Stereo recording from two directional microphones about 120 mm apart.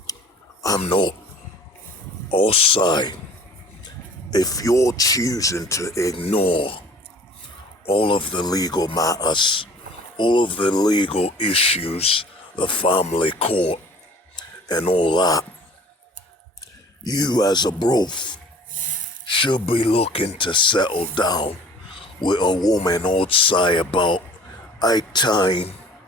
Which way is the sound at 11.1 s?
55° left (ahead or behind).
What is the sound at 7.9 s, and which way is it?
A man's voice, 45° left (ahead or behind).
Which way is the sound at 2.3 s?
45° left (ahead or behind).